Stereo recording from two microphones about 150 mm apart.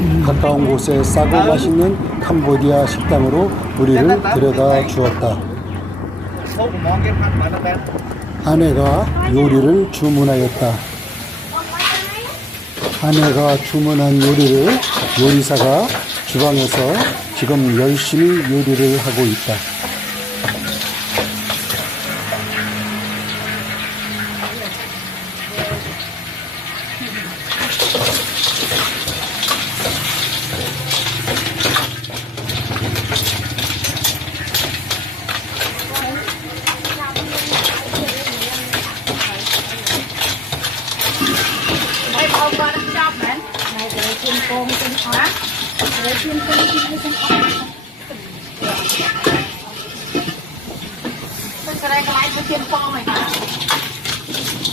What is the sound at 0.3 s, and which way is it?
Speech, centre (ahead or behind).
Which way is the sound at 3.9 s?
20° left (ahead or behind).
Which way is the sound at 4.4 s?
Centre (ahead or behind).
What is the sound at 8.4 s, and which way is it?
Speech, centre (ahead or behind).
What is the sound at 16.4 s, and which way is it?
Speech, 5° left (ahead or behind).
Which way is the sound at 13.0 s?
Centre (ahead or behind).